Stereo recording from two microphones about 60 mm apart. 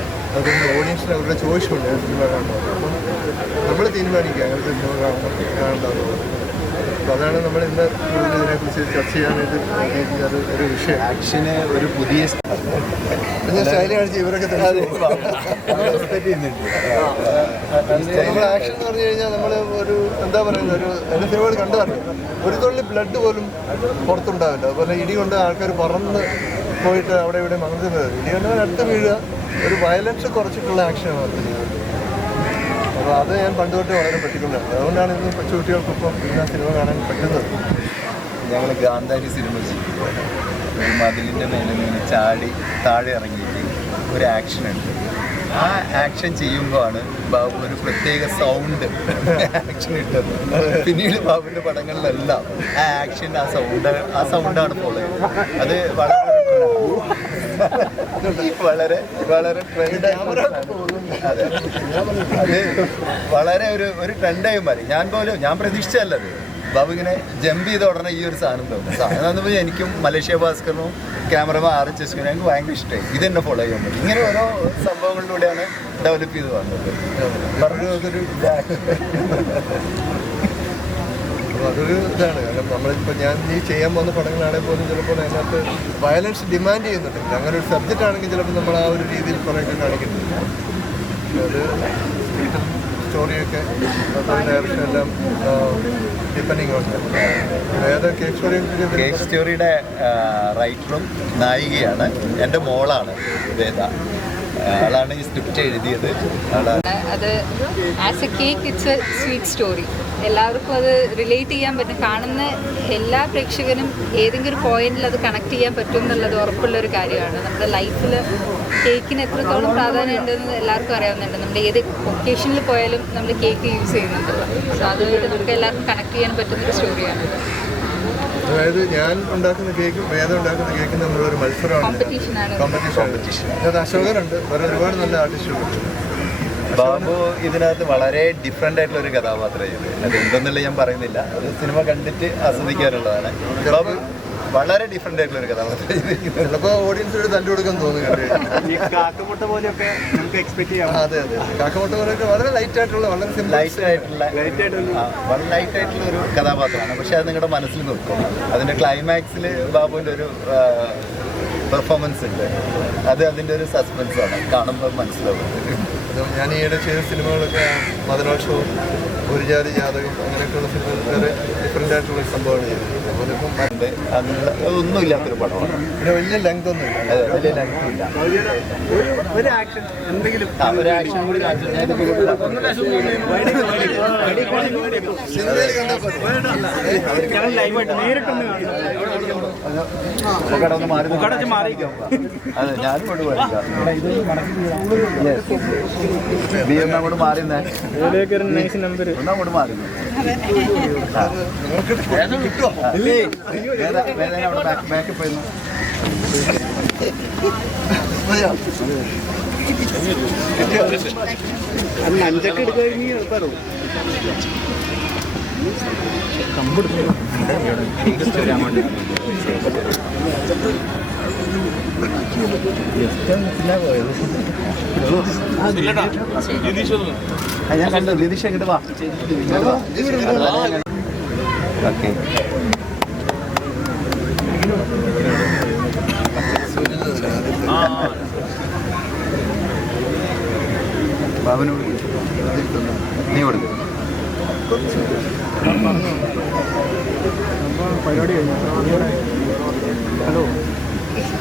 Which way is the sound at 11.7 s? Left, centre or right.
Right.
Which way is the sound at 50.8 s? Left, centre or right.
Centre.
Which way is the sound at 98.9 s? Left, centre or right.
Right.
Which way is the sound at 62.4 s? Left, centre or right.
Centre.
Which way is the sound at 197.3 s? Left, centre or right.
Right.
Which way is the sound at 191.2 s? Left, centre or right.
Left.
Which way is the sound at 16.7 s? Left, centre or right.
Centre.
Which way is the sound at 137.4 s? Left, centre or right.
Centre.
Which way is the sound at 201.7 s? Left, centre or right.
Centre.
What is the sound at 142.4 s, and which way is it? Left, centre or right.
Speech, centre.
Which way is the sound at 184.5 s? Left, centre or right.
Left.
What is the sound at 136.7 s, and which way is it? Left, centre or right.
Speech, centre.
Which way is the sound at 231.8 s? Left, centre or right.
Centre.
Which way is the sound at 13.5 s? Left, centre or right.
Centre.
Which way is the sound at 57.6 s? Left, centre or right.
Centre.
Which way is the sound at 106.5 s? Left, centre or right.
Centre.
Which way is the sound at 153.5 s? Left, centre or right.
Right.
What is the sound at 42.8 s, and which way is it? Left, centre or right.
Speech, right.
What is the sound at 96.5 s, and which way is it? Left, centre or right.
Speech, centre.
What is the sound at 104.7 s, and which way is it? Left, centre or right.
Speech, centre.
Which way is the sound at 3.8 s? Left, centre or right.
Centre.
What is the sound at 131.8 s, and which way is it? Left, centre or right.
Speech, centre.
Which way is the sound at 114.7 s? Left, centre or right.
Centre.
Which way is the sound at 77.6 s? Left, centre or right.
Centre.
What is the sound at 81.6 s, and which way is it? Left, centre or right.
Speech, centre.